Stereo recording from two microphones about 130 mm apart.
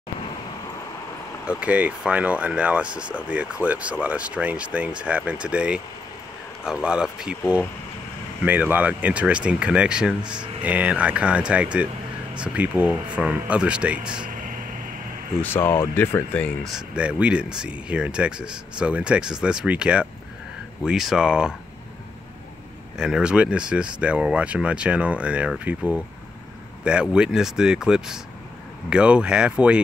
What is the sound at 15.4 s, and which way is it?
Speech, 15° left (ahead or behind).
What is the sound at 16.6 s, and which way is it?
Speech, 5° right (ahead or behind).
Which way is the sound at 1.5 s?
10° right (ahead or behind).